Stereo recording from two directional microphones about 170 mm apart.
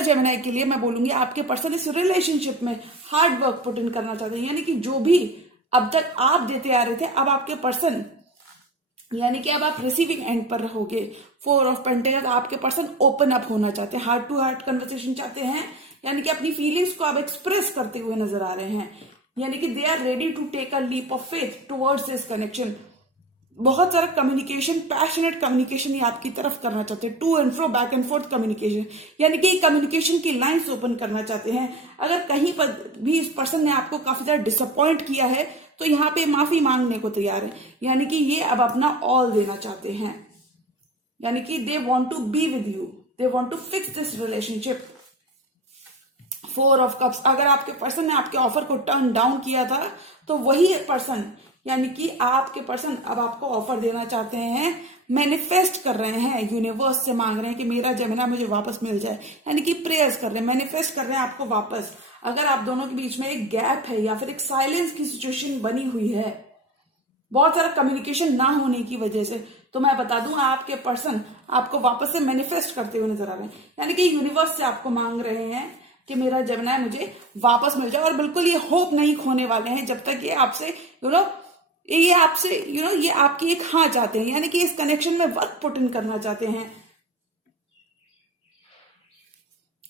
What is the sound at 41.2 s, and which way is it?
Speech, 35° right (ahead or behind).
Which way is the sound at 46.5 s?
40° right (ahead or behind).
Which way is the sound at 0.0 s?
40° right (ahead or behind).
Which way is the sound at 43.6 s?
35° right (ahead or behind).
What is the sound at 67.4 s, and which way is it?
A woman's voice, 35° right (ahead or behind).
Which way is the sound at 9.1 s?
35° right (ahead or behind).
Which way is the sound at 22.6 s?
40° right (ahead or behind).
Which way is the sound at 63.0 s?
35° right (ahead or behind).